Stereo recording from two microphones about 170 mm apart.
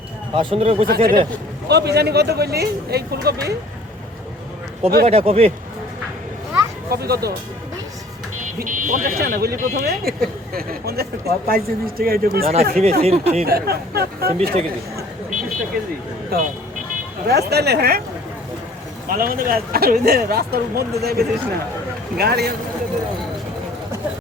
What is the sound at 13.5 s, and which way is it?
Speech, 65° right (ahead or behind).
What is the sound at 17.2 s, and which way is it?
A woman's voice, 70° right (ahead or behind).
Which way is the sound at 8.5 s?
50° right (ahead or behind).